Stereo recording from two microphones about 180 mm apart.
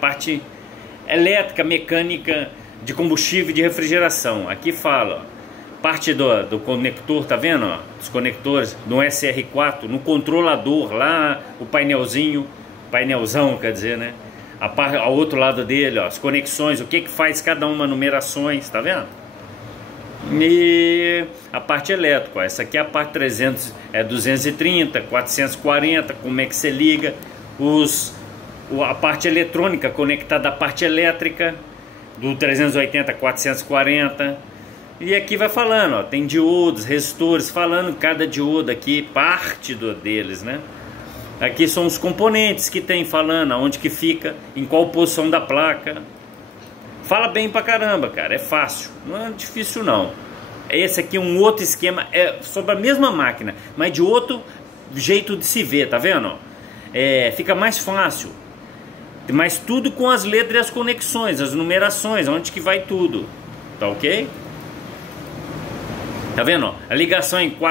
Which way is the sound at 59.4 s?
15° right (ahead or behind).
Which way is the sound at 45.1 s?
15° right (ahead or behind).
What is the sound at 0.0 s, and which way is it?
Speech, 20° right (ahead or behind).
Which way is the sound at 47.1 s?
15° right (ahead or behind).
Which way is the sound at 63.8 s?
10° right (ahead or behind).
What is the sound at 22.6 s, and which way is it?
Speech, 15° right (ahead or behind).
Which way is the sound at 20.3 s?
15° right (ahead or behind).